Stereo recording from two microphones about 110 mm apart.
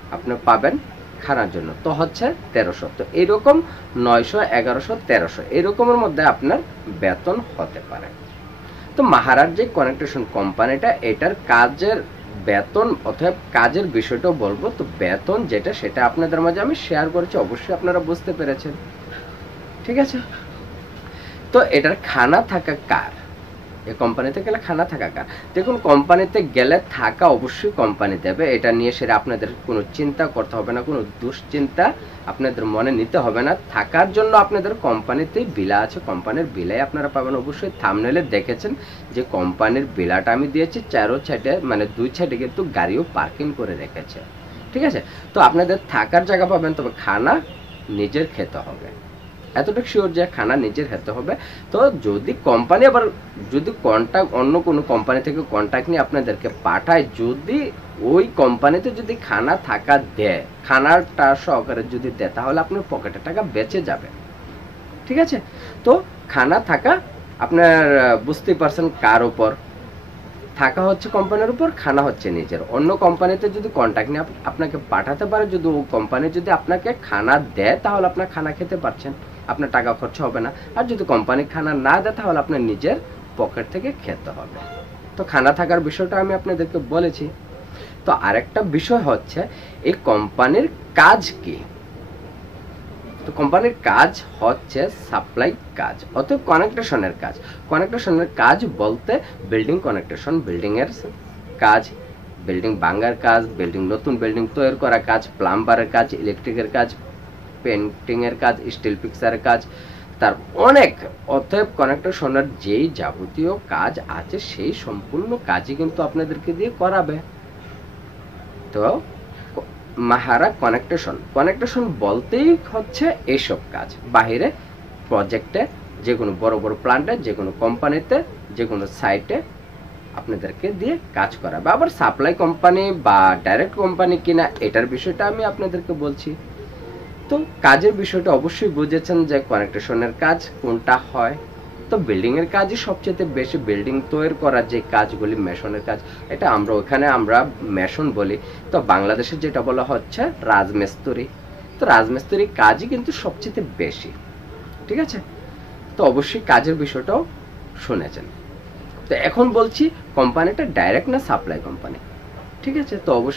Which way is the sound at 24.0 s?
5° right (ahead or behind).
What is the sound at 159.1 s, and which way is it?
Speech, 5° right (ahead or behind).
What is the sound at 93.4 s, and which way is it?
A man's voice, 5° right (ahead or behind).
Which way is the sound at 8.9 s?
5° right (ahead or behind).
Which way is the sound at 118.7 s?
5° right (ahead or behind).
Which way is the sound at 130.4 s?
5° right (ahead or behind).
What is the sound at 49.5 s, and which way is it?
Speech, 5° right (ahead or behind).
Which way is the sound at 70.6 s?
5° right (ahead or behind).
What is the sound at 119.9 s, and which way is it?
Speech, 5° right (ahead or behind).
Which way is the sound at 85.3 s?
5° right (ahead or behind).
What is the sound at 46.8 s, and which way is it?
Speech, 5° right (ahead or behind).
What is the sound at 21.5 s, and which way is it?
Speech, 5° right (ahead or behind).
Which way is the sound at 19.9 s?
5° right (ahead or behind).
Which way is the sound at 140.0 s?
5° right (ahead or behind).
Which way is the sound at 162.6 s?
5° right (ahead or behind).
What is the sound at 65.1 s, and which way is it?
Speech, 5° right (ahead or behind).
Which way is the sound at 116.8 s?
5° right (ahead or behind).